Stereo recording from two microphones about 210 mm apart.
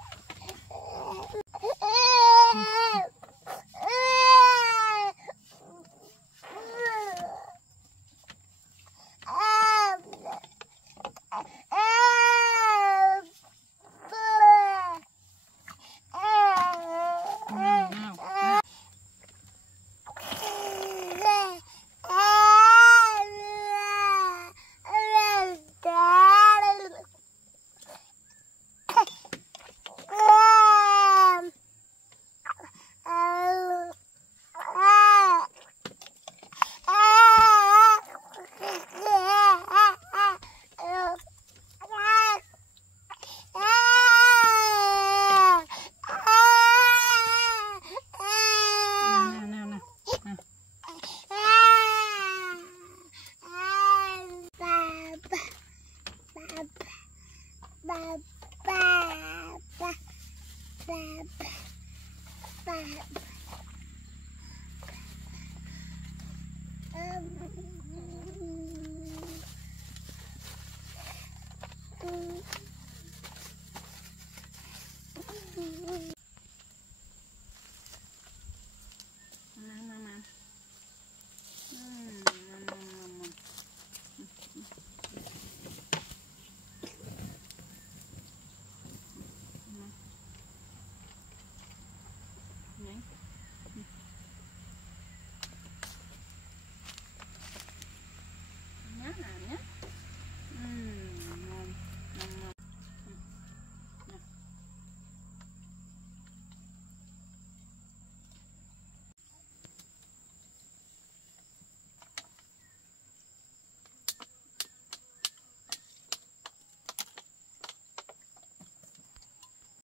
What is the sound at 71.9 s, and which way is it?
Music, centre (ahead or behind).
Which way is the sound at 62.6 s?
5° right (ahead or behind).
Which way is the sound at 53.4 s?
5° left (ahead or behind).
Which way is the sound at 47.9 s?
10° left (ahead or behind).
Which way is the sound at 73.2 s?
Centre (ahead or behind).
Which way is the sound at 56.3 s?
5° right (ahead or behind).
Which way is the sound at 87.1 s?
45° left (ahead or behind).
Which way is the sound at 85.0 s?
40° left (ahead or behind).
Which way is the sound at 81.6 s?
20° right (ahead or behind).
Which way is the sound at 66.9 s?
10° right (ahead or behind).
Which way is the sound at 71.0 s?
10° right (ahead or behind).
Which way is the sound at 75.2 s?
Centre (ahead or behind).